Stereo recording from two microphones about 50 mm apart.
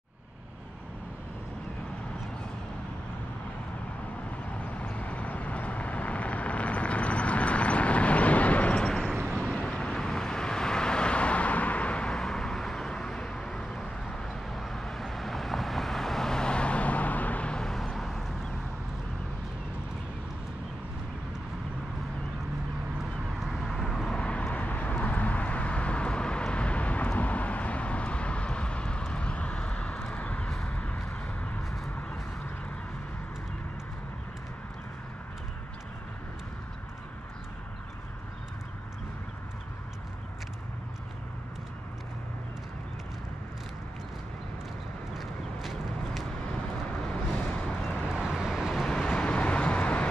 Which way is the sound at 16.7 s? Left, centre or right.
Left.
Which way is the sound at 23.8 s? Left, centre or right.
Centre.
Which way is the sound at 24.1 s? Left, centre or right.
Left.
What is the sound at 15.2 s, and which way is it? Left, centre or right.
Vehicle, centre.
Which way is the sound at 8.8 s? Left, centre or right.
Centre.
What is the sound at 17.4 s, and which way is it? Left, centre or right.
Vehicle, centre.